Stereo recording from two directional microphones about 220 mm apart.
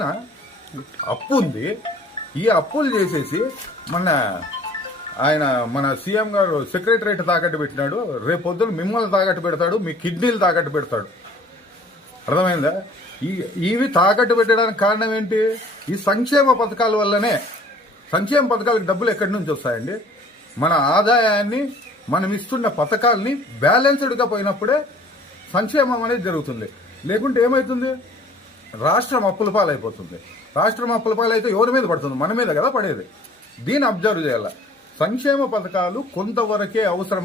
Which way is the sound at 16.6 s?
20° left (ahead or behind).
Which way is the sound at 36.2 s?
20° left (ahead or behind).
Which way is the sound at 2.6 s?
25° left (ahead or behind).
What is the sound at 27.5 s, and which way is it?
A man's voice, 25° left (ahead or behind).